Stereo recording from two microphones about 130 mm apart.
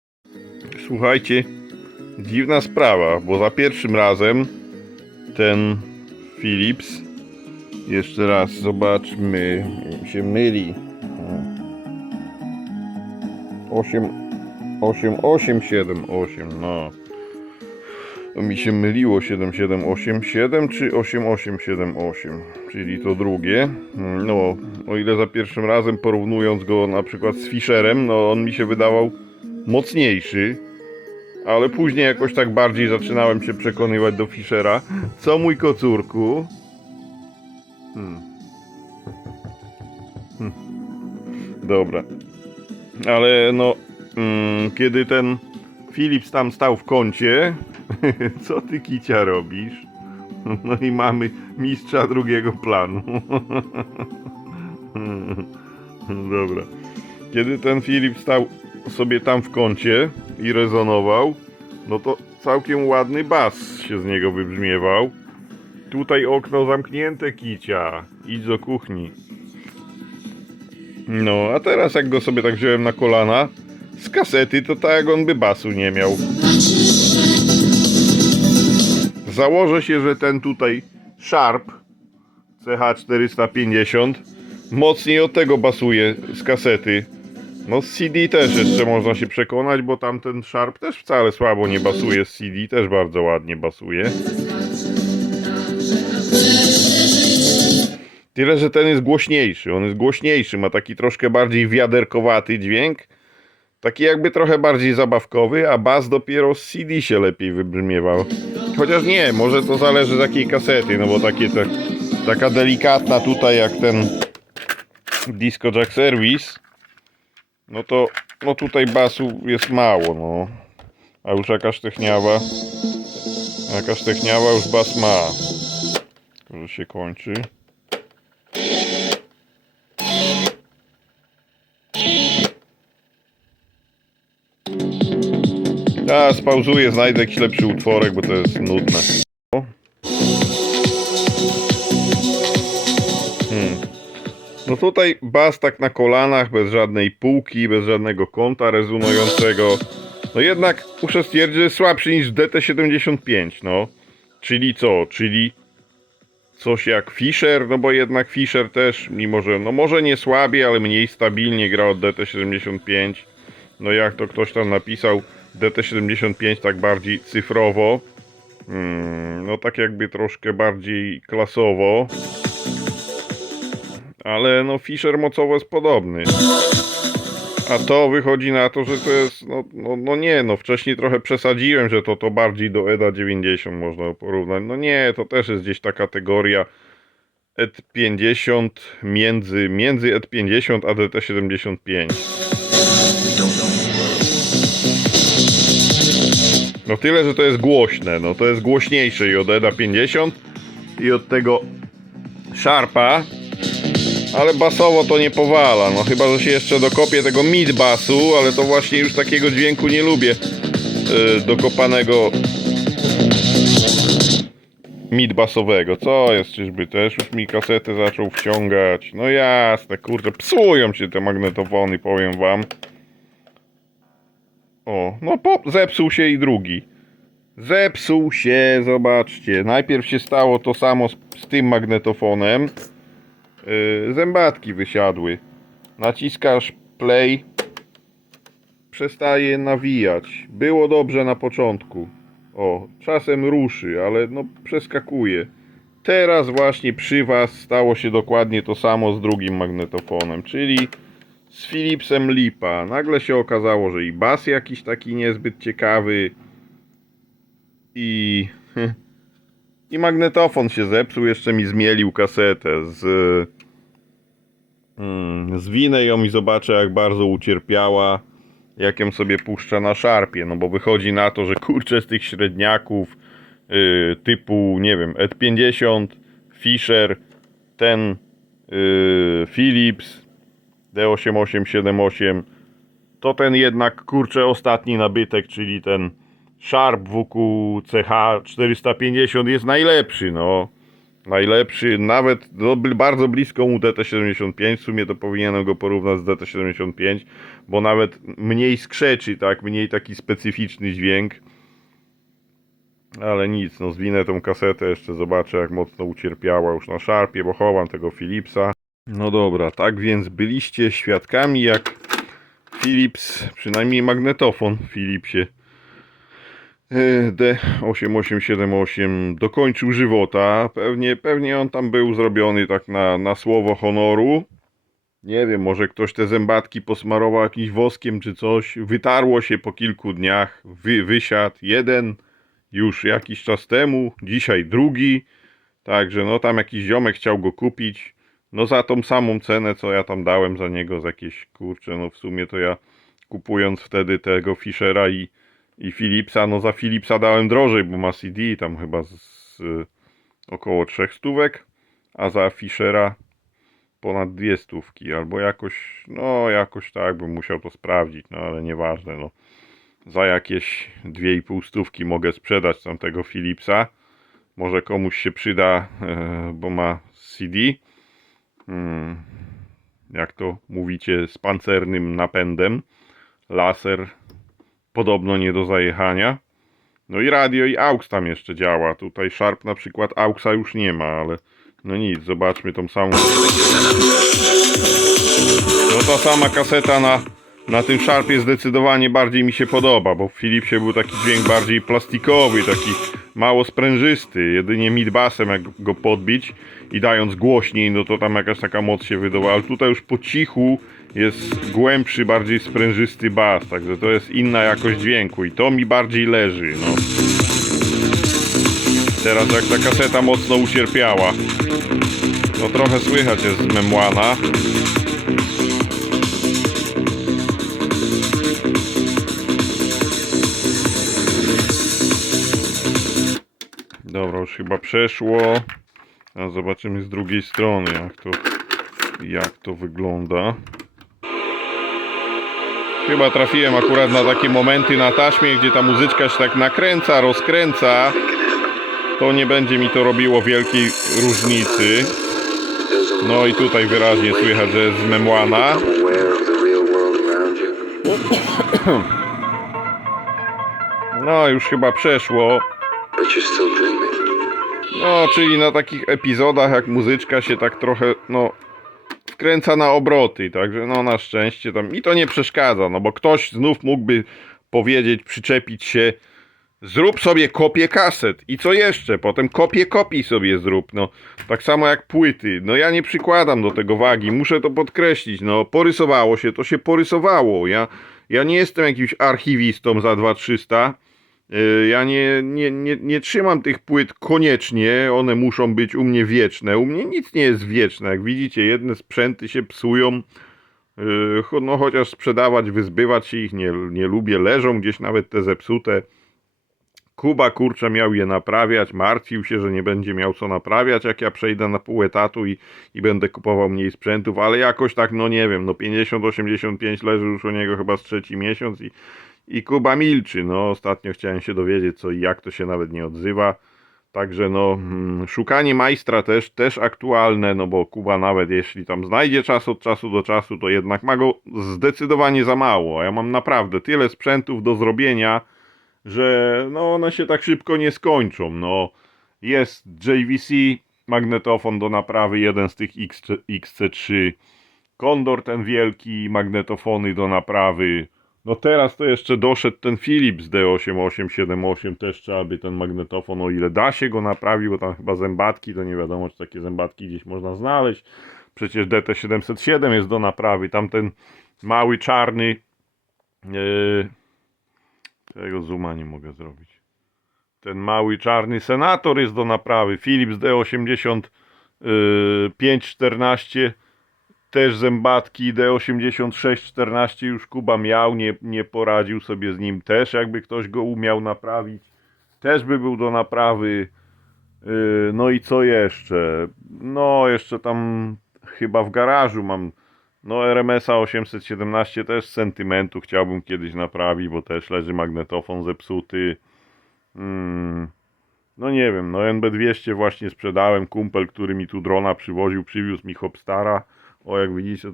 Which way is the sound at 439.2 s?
Centre (ahead or behind).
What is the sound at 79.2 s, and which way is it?
Speech, centre (ahead or behind).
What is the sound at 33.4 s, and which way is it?
Speech, 25° left (ahead or behind).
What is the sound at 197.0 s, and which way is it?
Speech, 5° left (ahead or behind).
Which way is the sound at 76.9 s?
25° left (ahead or behind).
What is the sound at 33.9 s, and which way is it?
A man's voice, centre (ahead or behind).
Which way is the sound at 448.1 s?
45° left (ahead or behind).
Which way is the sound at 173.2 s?
20° left (ahead or behind).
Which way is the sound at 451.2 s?
5° left (ahead or behind).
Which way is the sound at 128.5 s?
45° right (ahead or behind).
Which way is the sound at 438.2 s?
45° left (ahead or behind).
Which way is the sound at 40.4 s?
Centre (ahead or behind).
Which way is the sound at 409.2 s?
Centre (ahead or behind).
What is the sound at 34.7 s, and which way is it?
Speech, centre (ahead or behind).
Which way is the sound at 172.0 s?
40° left (ahead or behind).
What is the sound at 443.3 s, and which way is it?
A man's voice, centre (ahead or behind).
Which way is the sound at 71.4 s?
Centre (ahead or behind).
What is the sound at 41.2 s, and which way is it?
Music, 10° left (ahead or behind).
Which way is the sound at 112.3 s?
10° left (ahead or behind).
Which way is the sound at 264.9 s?
60° left (ahead or behind).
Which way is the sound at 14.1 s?
25° left (ahead or behind).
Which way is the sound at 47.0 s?
20° left (ahead or behind).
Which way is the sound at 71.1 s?
Centre (ahead or behind).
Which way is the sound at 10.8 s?
25° left (ahead or behind).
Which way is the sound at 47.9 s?
5° right (ahead or behind).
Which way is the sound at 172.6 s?
40° left (ahead or behind).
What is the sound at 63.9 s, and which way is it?
A man's voice, 5° right (ahead or behind).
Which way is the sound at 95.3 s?
25° left (ahead or behind).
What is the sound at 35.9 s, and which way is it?
Speech, 25° right (ahead or behind).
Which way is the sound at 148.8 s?
5° left (ahead or behind).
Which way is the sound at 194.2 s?
45° left (ahead or behind).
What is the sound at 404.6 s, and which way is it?
Speech, centre (ahead or behind).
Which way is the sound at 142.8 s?
Centre (ahead or behind).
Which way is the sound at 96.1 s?
35° right (ahead or behind).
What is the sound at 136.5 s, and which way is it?
Speech, 10° right (ahead or behind).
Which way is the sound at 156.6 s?
5° left (ahead or behind).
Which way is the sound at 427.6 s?
Centre (ahead or behind).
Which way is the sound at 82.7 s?
Centre (ahead or behind).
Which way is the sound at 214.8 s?
5° left (ahead or behind).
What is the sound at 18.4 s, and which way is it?
Speech, 5° left (ahead or behind).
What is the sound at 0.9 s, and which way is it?
Speech, centre (ahead or behind).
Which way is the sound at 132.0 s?
45° left (ahead or behind).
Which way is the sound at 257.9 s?
5° left (ahead or behind).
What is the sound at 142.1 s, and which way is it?
Music, centre (ahead or behind).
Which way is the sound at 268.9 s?
15° left (ahead or behind).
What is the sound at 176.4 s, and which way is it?
Music, 45° left (ahead or behind).